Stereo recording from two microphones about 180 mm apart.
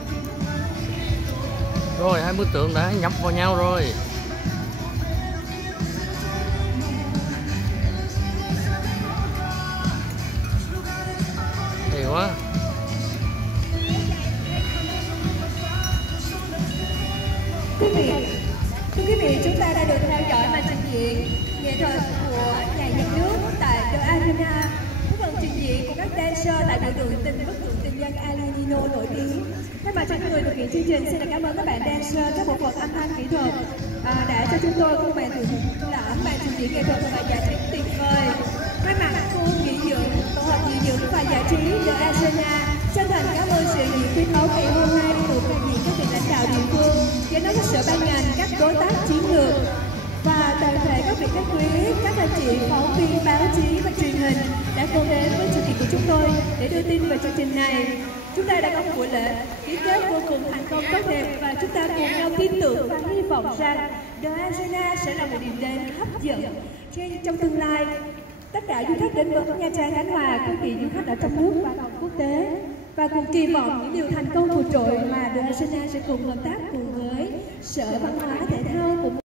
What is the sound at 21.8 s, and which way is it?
Music, 50° left (ahead or behind).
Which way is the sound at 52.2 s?
50° left (ahead or behind).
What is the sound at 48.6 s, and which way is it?
Speech, 55° left (ahead or behind).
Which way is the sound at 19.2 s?
55° left (ahead or behind).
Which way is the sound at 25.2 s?
50° left (ahead or behind).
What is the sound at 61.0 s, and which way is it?
Speech, 55° left (ahead or behind).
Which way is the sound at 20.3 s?
50° left (ahead or behind).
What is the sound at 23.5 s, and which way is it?
Music, 55° left (ahead or behind).